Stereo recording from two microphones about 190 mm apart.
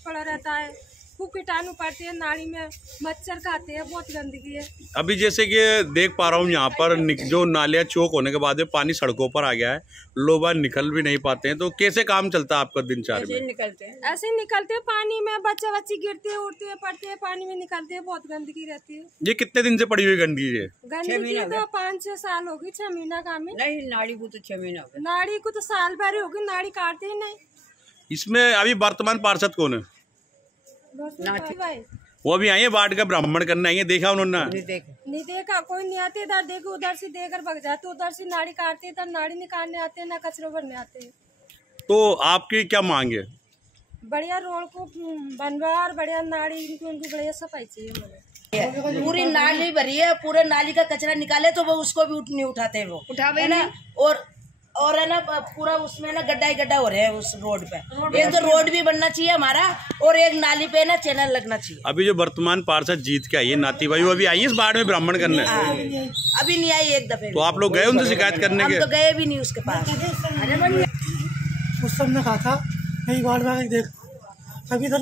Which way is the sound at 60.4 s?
10° right (ahead or behind).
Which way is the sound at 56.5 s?
30° right (ahead or behind).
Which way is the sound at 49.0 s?
25° right (ahead or behind).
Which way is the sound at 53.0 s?
45° right (ahead or behind).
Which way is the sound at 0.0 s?
Centre (ahead or behind).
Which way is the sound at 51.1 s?
5° right (ahead or behind).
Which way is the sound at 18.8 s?
5° right (ahead or behind).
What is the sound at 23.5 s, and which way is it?
A woman's voice, 40° right (ahead or behind).